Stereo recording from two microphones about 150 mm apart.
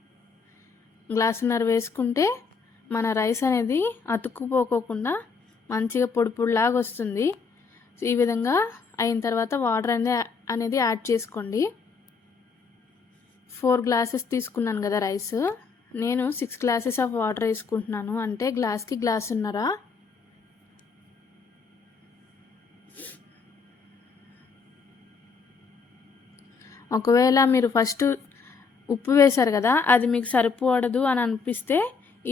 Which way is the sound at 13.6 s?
15° left (ahead or behind).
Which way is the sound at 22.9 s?
10° left (ahead or behind).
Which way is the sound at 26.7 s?
20° left (ahead or behind).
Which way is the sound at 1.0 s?
20° left (ahead or behind).